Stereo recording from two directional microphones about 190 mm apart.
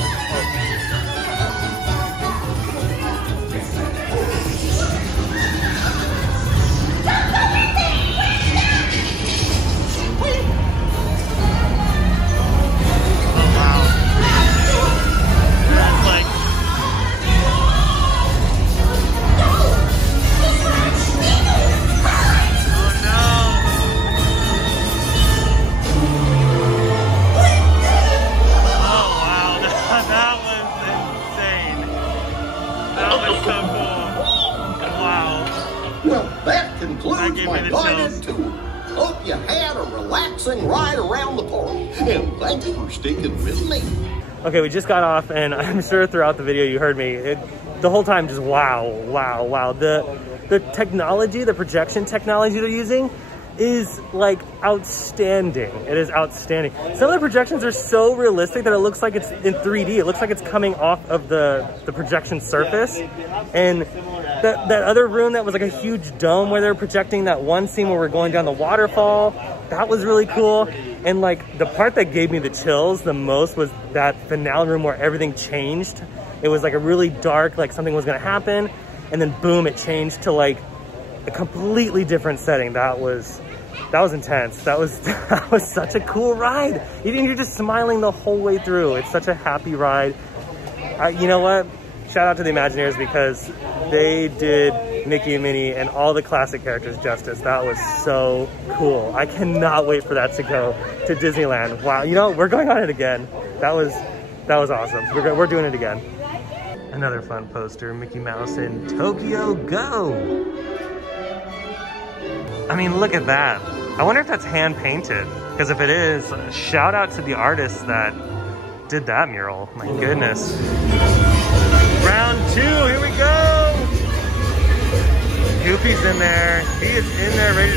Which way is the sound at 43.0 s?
Centre (ahead or behind).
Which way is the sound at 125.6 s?
20° right (ahead or behind).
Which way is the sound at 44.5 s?
10° left (ahead or behind).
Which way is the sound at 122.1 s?
20° right (ahead or behind).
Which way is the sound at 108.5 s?
15° right (ahead or behind).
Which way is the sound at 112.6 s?
10° right (ahead or behind).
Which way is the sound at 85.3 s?
10° left (ahead or behind).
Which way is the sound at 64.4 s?
10° left (ahead or behind).